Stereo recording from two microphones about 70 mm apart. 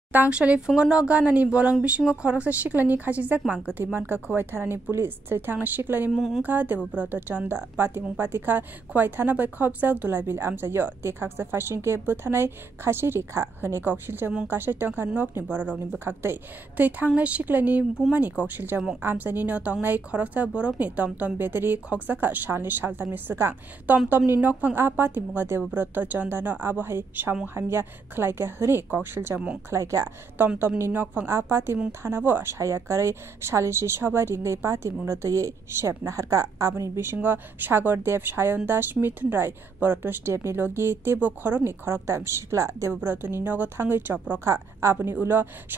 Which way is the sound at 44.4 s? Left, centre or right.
Right.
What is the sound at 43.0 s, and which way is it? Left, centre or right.
A woman's voice, right.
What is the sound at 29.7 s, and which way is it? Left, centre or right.
Speech, right.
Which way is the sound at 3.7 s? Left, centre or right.
Right.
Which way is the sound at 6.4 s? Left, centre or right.
Right.